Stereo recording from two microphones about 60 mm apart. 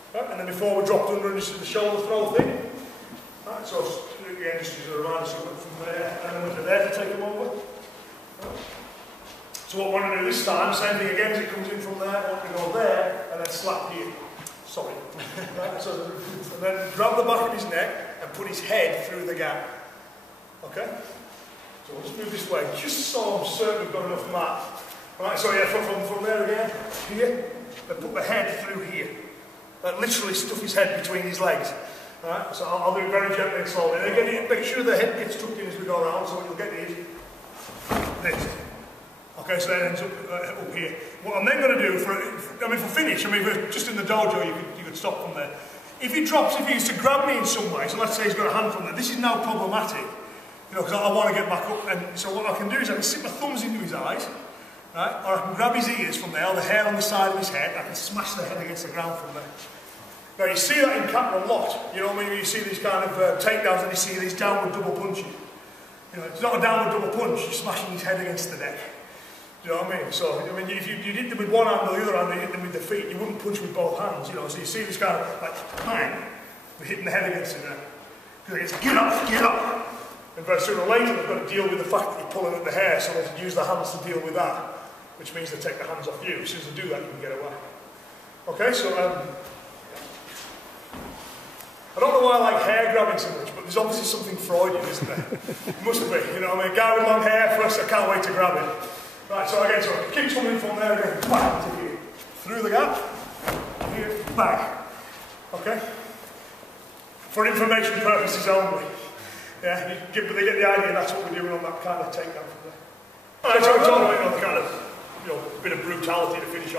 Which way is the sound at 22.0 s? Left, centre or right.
Centre.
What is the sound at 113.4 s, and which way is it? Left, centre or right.
A man's voice, centre.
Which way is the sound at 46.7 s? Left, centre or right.
Centre.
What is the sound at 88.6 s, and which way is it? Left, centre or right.
A man's voice, centre.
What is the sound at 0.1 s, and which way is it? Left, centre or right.
A man's voice, centre.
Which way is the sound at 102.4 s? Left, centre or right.
Centre.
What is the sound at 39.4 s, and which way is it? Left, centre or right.
A man's voice, centre.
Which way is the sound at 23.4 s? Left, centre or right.
Centre.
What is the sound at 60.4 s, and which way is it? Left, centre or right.
A man's voice, centre.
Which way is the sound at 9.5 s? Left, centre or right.
Centre.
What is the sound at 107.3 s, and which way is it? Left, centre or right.
A man's voice, centre.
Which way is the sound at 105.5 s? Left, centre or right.
Centre.